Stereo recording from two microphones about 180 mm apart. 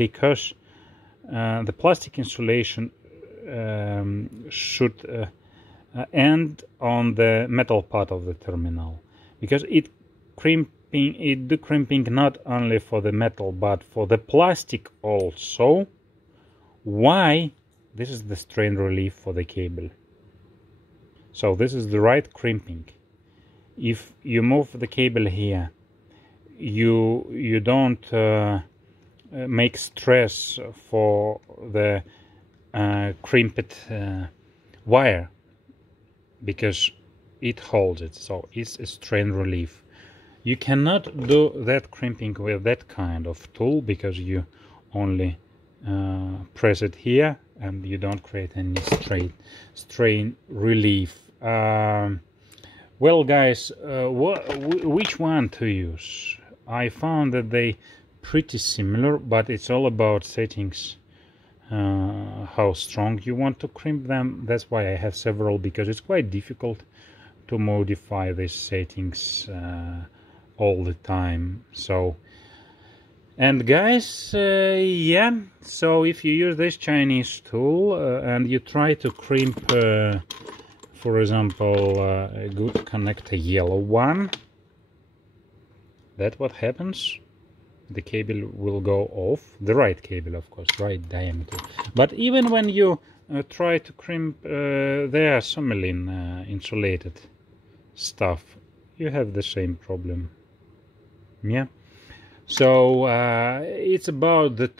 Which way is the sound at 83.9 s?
15° right (ahead or behind).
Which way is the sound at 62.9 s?
Centre (ahead or behind).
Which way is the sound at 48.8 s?
30° right (ahead or behind).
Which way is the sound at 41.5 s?
15° right (ahead or behind).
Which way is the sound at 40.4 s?
20° right (ahead or behind).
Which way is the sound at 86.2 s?
Centre (ahead or behind).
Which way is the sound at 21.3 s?
10° right (ahead or behind).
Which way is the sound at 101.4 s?
10° right (ahead or behind).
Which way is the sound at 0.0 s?
10° right (ahead or behind).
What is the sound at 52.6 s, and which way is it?
Speech, 30° right (ahead or behind).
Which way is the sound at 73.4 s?
20° right (ahead or behind).